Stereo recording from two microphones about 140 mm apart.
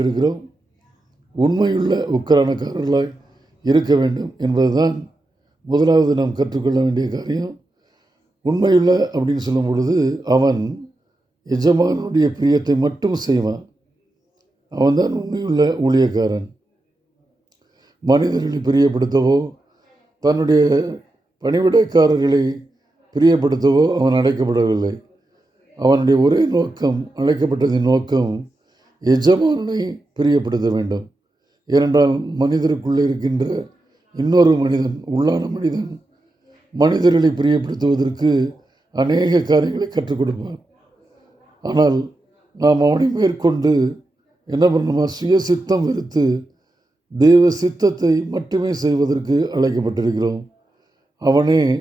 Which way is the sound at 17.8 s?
30° right (ahead or behind).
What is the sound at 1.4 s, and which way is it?
Speech, 30° right (ahead or behind).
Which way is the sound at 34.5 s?
30° right (ahead or behind).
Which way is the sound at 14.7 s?
25° right (ahead or behind).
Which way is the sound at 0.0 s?
30° right (ahead or behind).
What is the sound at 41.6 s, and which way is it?
Speech, 30° right (ahead or behind).